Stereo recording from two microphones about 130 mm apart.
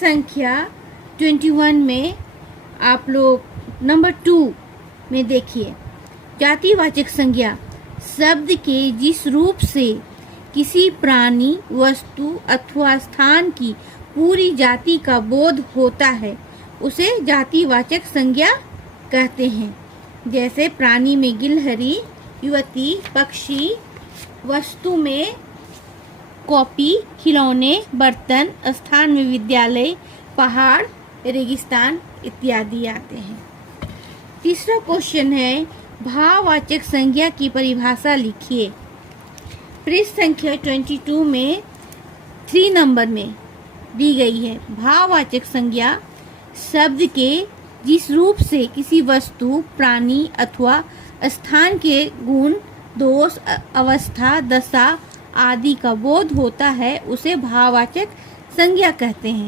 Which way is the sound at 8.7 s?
90° right.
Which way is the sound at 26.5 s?
80° right.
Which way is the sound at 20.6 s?
90° right.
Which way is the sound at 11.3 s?
90° right.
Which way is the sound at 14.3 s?
90° right.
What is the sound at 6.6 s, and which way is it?
A woman's voice, 90° right.